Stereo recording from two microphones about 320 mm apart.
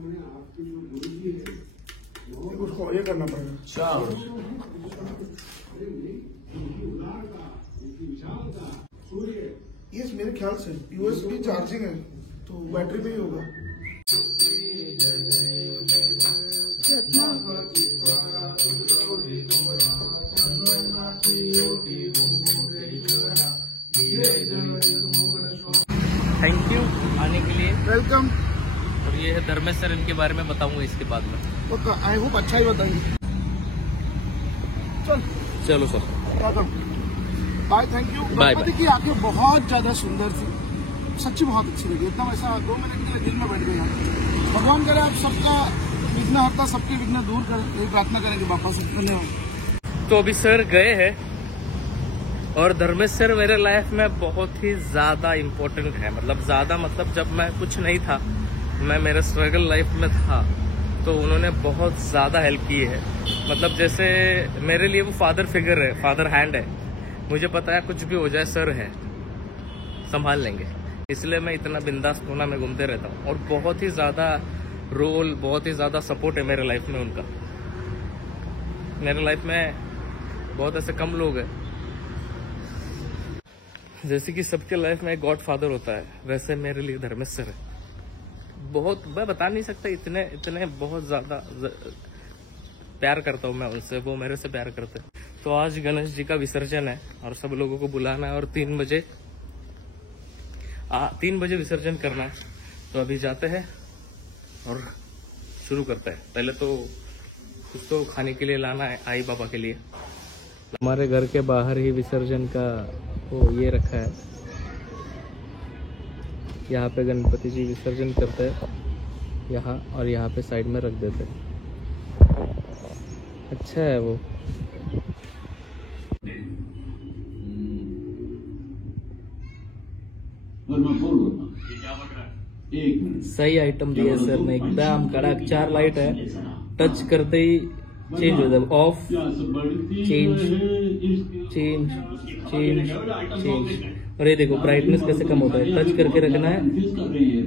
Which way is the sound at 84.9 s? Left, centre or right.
Centre.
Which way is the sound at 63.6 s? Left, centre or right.
Centre.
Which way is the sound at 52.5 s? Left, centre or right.
Centre.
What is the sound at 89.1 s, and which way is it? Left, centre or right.
Speech, centre.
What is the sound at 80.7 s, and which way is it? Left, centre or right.
Speech, centre.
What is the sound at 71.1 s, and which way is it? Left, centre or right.
Speech, centre.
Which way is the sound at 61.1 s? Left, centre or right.
Centre.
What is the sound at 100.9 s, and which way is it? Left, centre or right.
A man's voice, centre.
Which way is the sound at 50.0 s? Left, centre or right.
Centre.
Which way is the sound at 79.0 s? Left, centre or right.
Centre.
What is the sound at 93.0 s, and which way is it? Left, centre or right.
A man's voice, centre.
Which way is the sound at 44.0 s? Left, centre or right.
Right.